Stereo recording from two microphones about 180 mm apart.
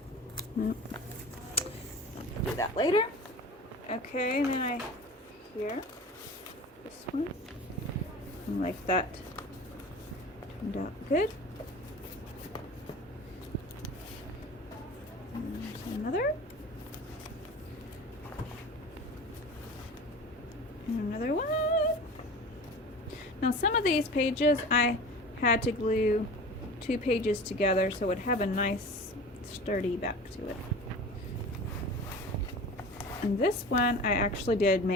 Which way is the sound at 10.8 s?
50° left (ahead or behind).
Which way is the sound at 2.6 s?
25° left (ahead or behind).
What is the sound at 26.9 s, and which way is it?
Speech, 35° left (ahead or behind).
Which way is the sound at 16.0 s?
55° left (ahead or behind).